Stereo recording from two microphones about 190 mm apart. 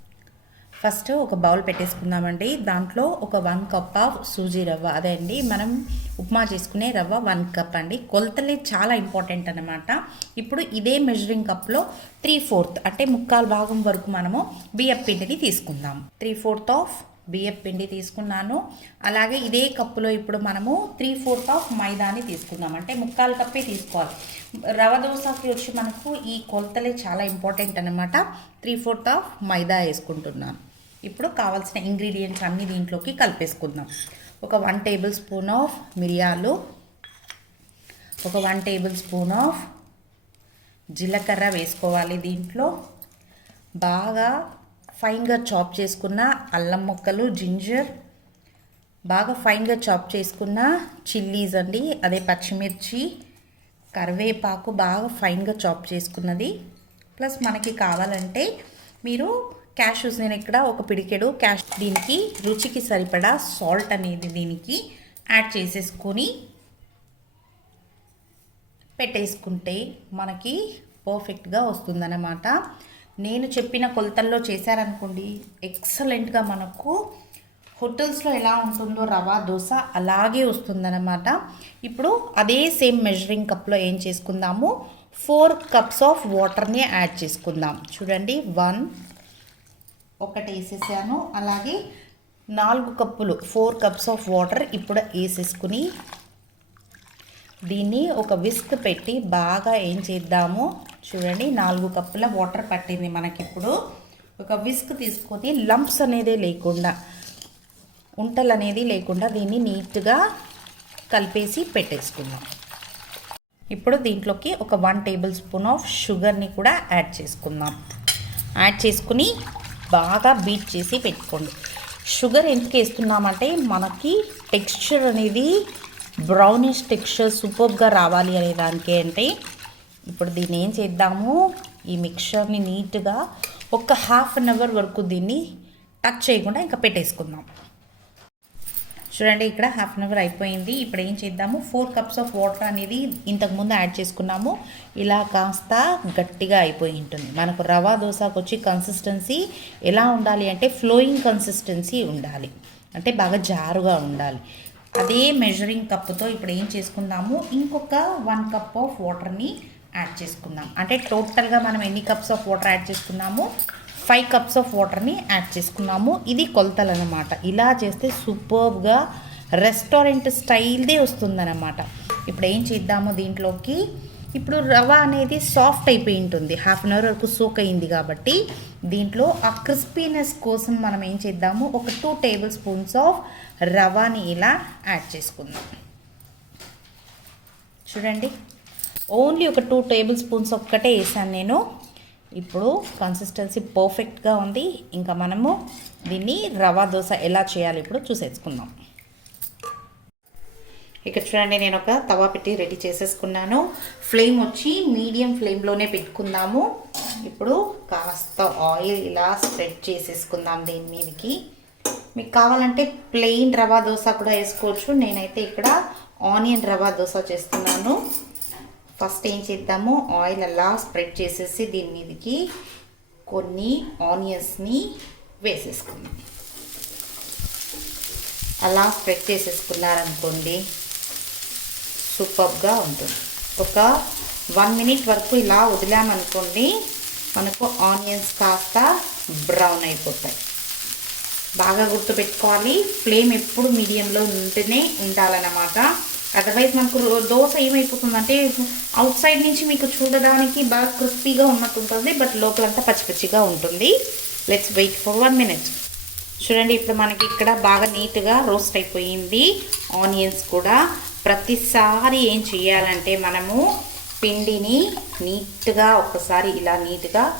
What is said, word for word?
First ఒక bowl పెట్టేసుకుందామండి. దాంట్లో ఒక వన్ కప్ ఆఫ్ సూజీ రవ్వ, అదే అండి మనం ఉప్మా చేసుకునే రవ్వ వన్ కప్ అండి. కొలతలే చాలా ఇంపార్టెంట్ అన్నమాట. ఇప్పుడు ఇదే మెజరింగ్ కప్లో త్రీ ఫోర్త్ అంటే ముక్కాలు భాగం వరకు మనము బియ్యం పిండిని తీసుకుందాం. త్రీ ఫోర్త్ ఆఫ్ బియ్యం పిండి తీసుకున్నాను. అలాగే ఇదే కప్పులో ఇప్పుడు మనము త్రీ ఫోర్త్ ఆఫ్ మైదాని తీసుకుందాం. అంటే ముక్కాలు కప్పే తీసుకోవాలి. రవ దోశకి వచ్చి మనకు ఈ కొలతలే చాలా ఇంపార్టెంట్ అన్నమాట. త్రీ ఫోర్త్ ఆఫ్ మైదా వేసుకుంటున్నాను. ఇప్పుడు కావాల్సిన ఇంగ్రీడియంట్స్ అన్నీ దీంట్లోకి కలిపేసుకుందాం. ఒక వన్ టేబుల్ స్పూన్ ఆఫ్ మిరియాలు, ఒక వన్ టేబుల్ స్పూన్ ఆఫ్ జీలకర్ర వేసుకోవాలి. దీంట్లో బాగా ఫైన్గా చాప్ చేసుకున్న అల్లం ముక్కలు, జింజర్, బాగా ఫైన్గా చాప్ చేసుకున్న చిల్లీస్ అండి, అదే పచ్చిమిర్చి, కరివేపాకు బాగా ఫైన్గా చాప్ చేసుకున్నది. ప్లస్ మనకి కావాలంటే మీరు క్యాష్యూస్, నేను ఇక్కడ ఒక పిడికెడు క్యాష్, దీనికి రుచికి సరిపడా సాల్ట్ అనేది దీనికి యాడ్ చేసేసుకొని పెట్టేసుకుంటే మనకి పర్ఫెక్ట్గా వస్తుందన్నమాట. నేను చెప్పిన కొలతల్లో చేశారనుకోండి ఎక్సలెంట్గా మనకు హోటల్స్లో ఎలా ఉంటుందో రవా దోశ అలాగే వస్తుందన్నమాట. ఇప్పుడు అదే సేమ్ మెజరింగ్ కప్లో ఏం చేసుకుందాము, ఫోర్ కప్స్ ఆఫ్ వాటర్ని యాడ్ చేసుకుందాం. చూడండి, వన్ ఒకటి వేసేసాను. అలాగే నాలుగు కప్పులు ఫోర్ కప్స్ ఆఫ్ వాటర్ ఇప్పుడు వేసేసుకుని దీన్ని ఒక విస్క్ పెట్టి బాగా ఏం చేద్దాము. చూడండి, నాలుగు కప్పుల వాటర్ పట్టింది మనకిప్పుడు. ఒక విస్క్ తీసుకొని లంప్స్ అనేది లేకుండా, ఉంటలు అనేది లేకుండా దీన్ని నీట్గా కలిపేసి పెట్టేసుకుందాం. ఇప్పుడు దీంట్లోకి ఒక వన్ టేబుల్ స్పూన్ ఆఫ్ షుగర్ని కూడా యాడ్ చేసుకుందాం. యాడ్ చేసుకుని బాగా బీట్ చేసి పెట్టుకోండి. షుగర్ ఎందుకు వేస్తున్నామంటే మనకి టెక్స్చర్ అనేది బ్రౌనిష్ టెక్స్చర్ సూపర్గా రావాలి అనే దానికే. అంటే ఇప్పుడు దీన్ని ఏం చేద్దాము, ఈ మిక్చర్ని నీట్గా ఒక హాఫ్ అన్ అవర్ వరకు దీన్ని టచ్ చేయకుండా ఇంకా పెట్టేసుకుందాం. చూడండి, ఇక్కడ హాఫ్ అన్ అవర్ అయిపోయింది. ఇప్పుడు ఏం చేద్దాము, ఫోర్ కప్స్ ఆఫ్ వాటర్ అనేది ఇంతకుముందు యాడ్ చేసుకున్నాము. ఇలా కాస్త గట్టిగా అయిపోయి ఉంటుంది. మనకు రవా దోశకు వచ్చి కన్సిస్టెన్సీ ఎలా ఉండాలి అంటే ఫ్లోయింగ్ కన్సిస్టెన్సీ ఉండాలి, అంటే బాగా జారుగా ఉండాలి. అదే మెజరింగ్ కప్తో ఇప్పుడు ఏం చేసుకుందాము, ఇంకొక వన్ కప్ ఆఫ్ వాటర్ని యాడ్ చేసుకుందాం. అంటే టోటల్గా మనం ఎన్ని కప్స్ ఆఫ్ వాటర్ యాడ్ చేసుకున్నాము, ఫైవ్ కప్స్ ఆఫ్ వాటర్ని యాడ్ చేసుకున్నాము. ఇది కొలతలు అన్నమాట. ఇలా చేస్తే సూపర్గా రెస్టారెంట్ స్టైల్దే వస్తుందన్నమాట. ఇప్పుడు ఏం చేద్దాము, దీంట్లోకి ఇప్పుడు రవ అనేది సాఫ్ట్ అయిపోయి ఉంటుంది, హాఫ్ అన్ అవర్ వరకు సోక్ అయింది కాబట్టి దీంట్లో ఆ క్రిస్పీనెస్ కోసం మనం ఏం చేద్దాము, ఒక టూ టేబుల్ స్పూన్స్ ఆఫ్ రవాని ఇలా యాడ్ చేసుకుందాం. చూడండి, ఓన్లీ ఒక టూ టేబుల్ స్పూన్స్ ఒక్కటే వేసాను నేను. ఇప్పుడు కన్సిస్టెన్సీ పర్ఫెక్ట్గా ఉంది. ఇంకా మనము దీన్ని రవా దోశ ఎలా చేయాలి ఇప్పుడు చూసేసుకుందాం. ఇక్కడ చూడండి, నేను ఒక తవా పెట్టి రెడీ చేసేసుకున్నాను. ఫ్లేమ్ వచ్చి మీడియం ఫ్లేమ్లోనే పెట్టుకుందాము. ఇప్పుడు కాస్త ఆయిల్ ఇలా స్ప్రెడ్ చేసేసుకుందాం దీని మీదకి. మీకు కావాలంటే ప్లెయిన్ రవా దోశ కూడా వేసుకోవచ్చు. నేనైతే ఇక్కడ ఆనియన్ రవా దోశ చేస్తున్నాను. ఫస్ట్ ఏం చేద్దాము, ఆయిల్ అలా స్ప్రెడ్ చేసేసి దీని మీదకి కొన్ని ఆనియన్స్ని వేసేసుకుందాం. అలా స్ప్రెడ్ చేసేసుకున్నారనుకోండి సూపర్గా ఉంటుంది. ఒక వన్ మినిట్ వరకు ఇలా వదిలామనుకోండి మనకు ఆనియన్స్ కాస్త బ్రౌన్ అయిపోతాయి. బాగా గుర్తుపెట్టుకోవాలి, ఫ్లేమ్ ఎప్పుడు మీడియంలో ఉంటేనే ఉండాలన్నమాట. అదర్వైజ్ మనకు దోశ ఏమైపోతుందంటే అవుట్ సైడ్ నుంచి మీకు చూడడానికి బాగా క్రిస్పీగా ఉన్నట్టు ఉంటుంది, బట్ లోపలంతా పచ్చి పచ్చిగా ఉంటుంది. Let's wait for one minute. చూడండి, ఇప్పుడు మనకి ఇక్కడ బాగా నీట్గా రోస్ట్ అయిపోయింది ఆనియన్స్ కూడా. ప్రతిసారి ఏం చేయాలంటే మనము పిండిని నీట్గా ఒకసారి ఇలా నీట్గా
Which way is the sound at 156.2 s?
50° right (ahead or behind).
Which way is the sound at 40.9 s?
45° right (ahead or behind).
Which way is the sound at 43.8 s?
45° right (ahead or behind).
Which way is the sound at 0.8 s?
45° right (ahead or behind).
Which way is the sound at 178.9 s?
45° right (ahead or behind).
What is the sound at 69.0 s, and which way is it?
A woman's voice, 45° right (ahead or behind).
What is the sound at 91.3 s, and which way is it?
Speech, 45° right (ahead or behind).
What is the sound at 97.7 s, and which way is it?
Speech, 40° right (ahead or behind).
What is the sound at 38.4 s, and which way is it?
A woman's voice, 50° right (ahead or behind).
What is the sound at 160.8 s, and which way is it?
A woman's voice, 40° right (ahead or behind).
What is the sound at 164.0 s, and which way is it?
A woman's voice, 40° right (ahead or behind).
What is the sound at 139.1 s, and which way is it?
A woman's voice, 40° right (ahead or behind).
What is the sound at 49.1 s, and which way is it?
A woman's voice, 45° right (ahead or behind).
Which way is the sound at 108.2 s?
40° right (ahead or behind).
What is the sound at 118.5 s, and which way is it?
A woman's voice, 35° right (ahead or behind).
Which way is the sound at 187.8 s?
40° right (ahead or behind).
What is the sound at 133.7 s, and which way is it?
A woman's voice, 35° right (ahead or behind).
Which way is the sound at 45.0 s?
45° right (ahead or behind).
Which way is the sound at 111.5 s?
40° right (ahead or behind).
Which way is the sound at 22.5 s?
45° right (ahead or behind).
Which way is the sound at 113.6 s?
40° right (ahead or behind).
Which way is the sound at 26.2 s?
45° right (ahead or behind).